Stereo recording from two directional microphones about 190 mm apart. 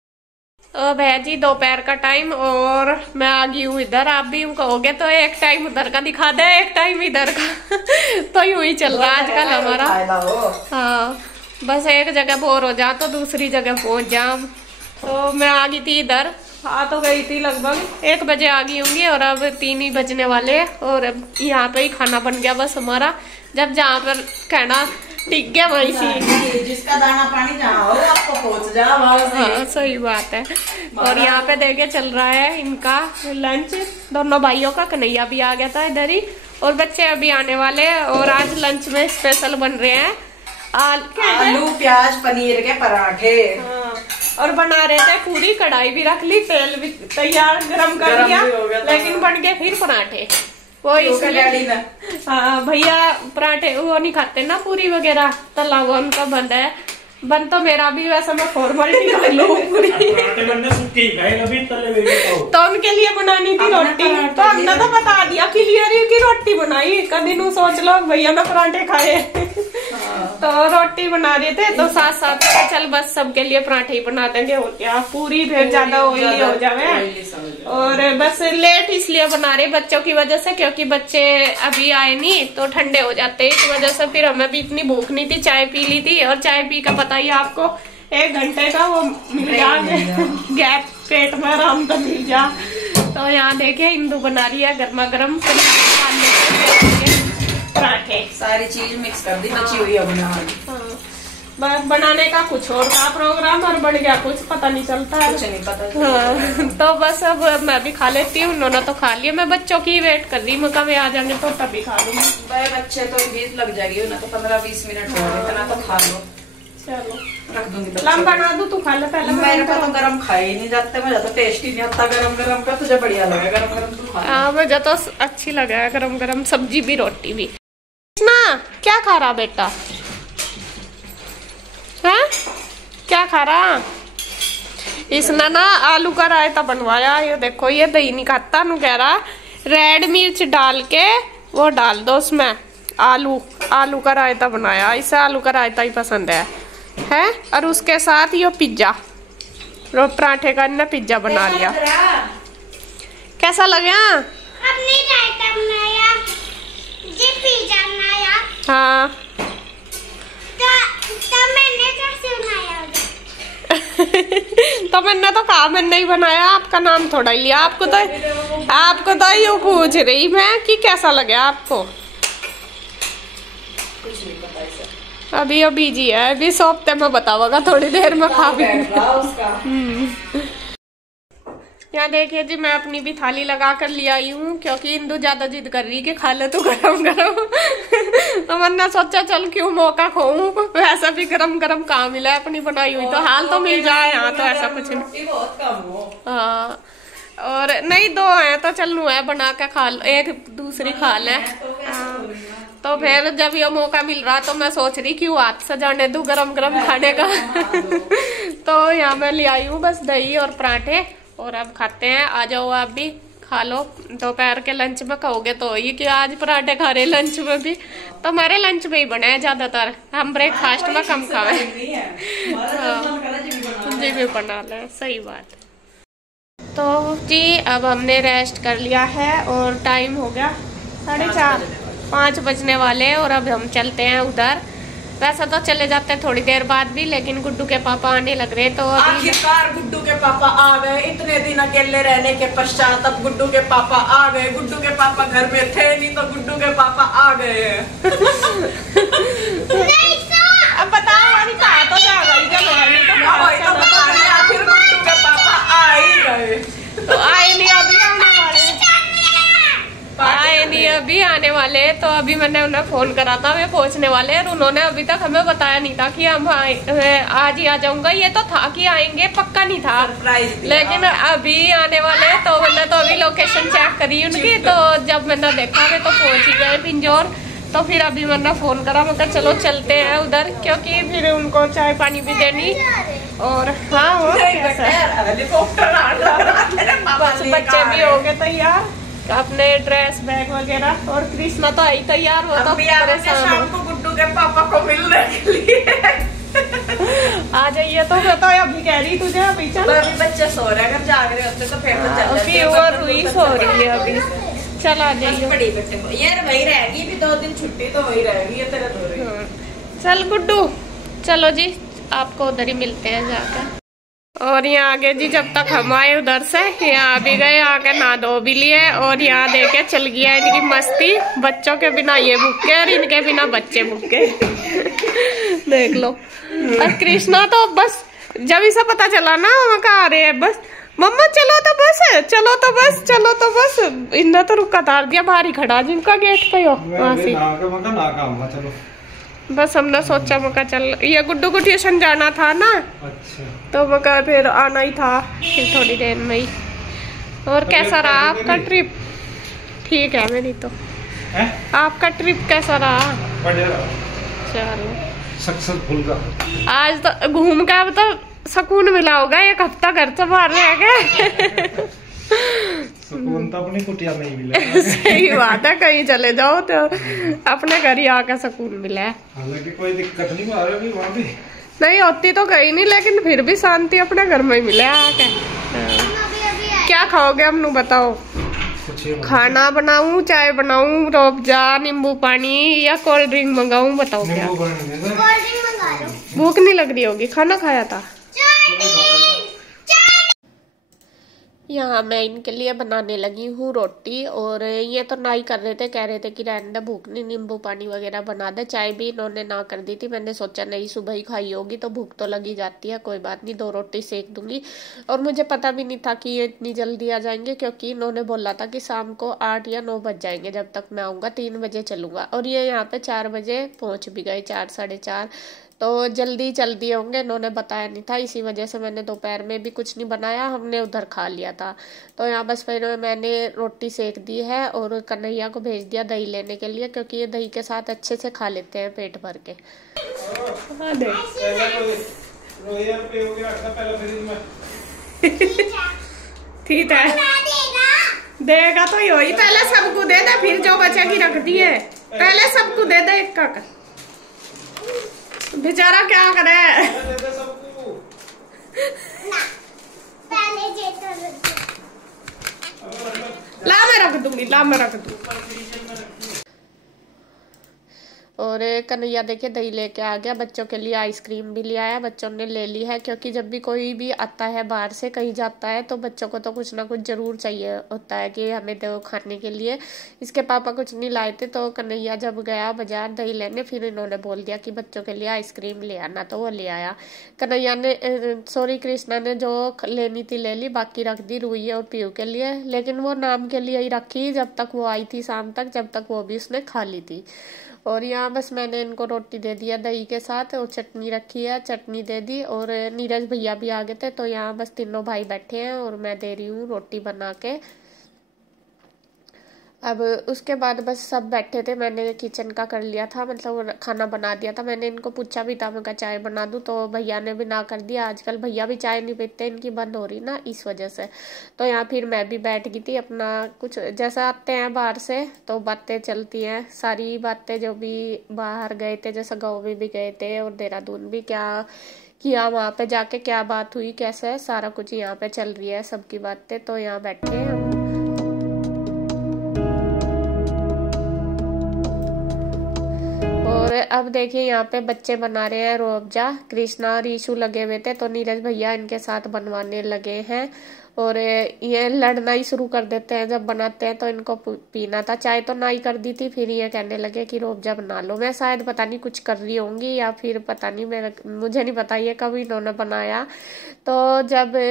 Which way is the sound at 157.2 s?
10° left (ahead or behind).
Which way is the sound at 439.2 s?
50° right (ahead or behind).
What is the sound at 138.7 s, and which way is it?
A woman's voice, centre (ahead or behind).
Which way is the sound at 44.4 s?
15° right (ahead or behind).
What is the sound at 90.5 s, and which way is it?
A woman's voice, 10° right (ahead or behind).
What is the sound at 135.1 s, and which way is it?
A woman's voice, centre (ahead or behind).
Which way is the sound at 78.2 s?
5° right (ahead or behind).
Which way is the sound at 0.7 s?
5° right (ahead or behind).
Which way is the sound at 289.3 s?
10° right (ahead or behind).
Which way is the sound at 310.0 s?
5° left (ahead or behind).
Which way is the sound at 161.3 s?
10° left (ahead or behind).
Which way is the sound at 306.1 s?
55° left (ahead or behind).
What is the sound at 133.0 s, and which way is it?
A woman's voice, centre (ahead or behind).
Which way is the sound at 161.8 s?
10° left (ahead or behind).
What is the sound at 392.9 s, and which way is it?
Speech, 25° right (ahead or behind).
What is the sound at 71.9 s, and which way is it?
A woman's voice, 10° right (ahead or behind).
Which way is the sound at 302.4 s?
10° right (ahead or behind).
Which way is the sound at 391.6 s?
25° right (ahead or behind).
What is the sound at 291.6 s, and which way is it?
A woman's voice, 20° right (ahead or behind).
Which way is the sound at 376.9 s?
10° left (ahead or behind).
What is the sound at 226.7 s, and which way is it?
A woman's voice, centre (ahead or behind).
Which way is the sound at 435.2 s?
50° right (ahead or behind).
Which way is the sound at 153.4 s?
Centre (ahead or behind).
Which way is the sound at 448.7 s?
55° right (ahead or behind).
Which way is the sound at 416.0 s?
20° right (ahead or behind).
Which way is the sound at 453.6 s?
45° right (ahead or behind).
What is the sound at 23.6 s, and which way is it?
Speech, centre (ahead or behind).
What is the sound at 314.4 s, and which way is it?
A woman's voice, 5° right (ahead or behind).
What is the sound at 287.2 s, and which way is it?
A woman's voice, 15° right (ahead or behind).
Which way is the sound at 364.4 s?
5° left (ahead or behind).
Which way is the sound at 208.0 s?
Centre (ahead or behind).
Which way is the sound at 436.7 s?
45° right (ahead or behind).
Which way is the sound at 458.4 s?
20° right (ahead or behind).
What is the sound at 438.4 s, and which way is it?
Speech, 40° right (ahead or behind).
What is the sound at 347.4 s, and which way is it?
A woman's voice, 5° left (ahead or behind).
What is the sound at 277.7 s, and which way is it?
Speech, 5° right (ahead or behind).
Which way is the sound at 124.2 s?
Centre (ahead or behind).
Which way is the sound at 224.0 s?
Centre (ahead or behind).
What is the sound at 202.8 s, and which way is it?
A woman's voice, 5° right (ahead or behind).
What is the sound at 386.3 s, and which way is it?
A woman's voice, 5° left (ahead or behind).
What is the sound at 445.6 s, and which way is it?
A woman's voice, 45° right (ahead or behind).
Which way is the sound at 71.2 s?
Centre (ahead or behind).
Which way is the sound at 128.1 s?
Centre (ahead or behind).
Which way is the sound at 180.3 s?
5° left (ahead or behind).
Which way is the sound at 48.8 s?
10° right (ahead or behind).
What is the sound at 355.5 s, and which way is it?
A woman's voice, 15° left (ahead or behind).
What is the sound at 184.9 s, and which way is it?
A woman's voice, 5° right (ahead or behind).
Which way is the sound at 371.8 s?
20° left (ahead or behind).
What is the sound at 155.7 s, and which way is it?
Child singing, 5° left (ahead or behind).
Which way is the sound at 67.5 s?
5° left (ahead or behind).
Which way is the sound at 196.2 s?
5° right (ahead or behind).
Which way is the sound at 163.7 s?
Centre (ahead or behind).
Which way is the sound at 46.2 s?
15° right (ahead or behind).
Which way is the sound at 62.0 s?
Centre (ahead or behind).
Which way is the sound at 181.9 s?
10° right (ahead or behind).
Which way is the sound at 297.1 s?
10° right (ahead or behind).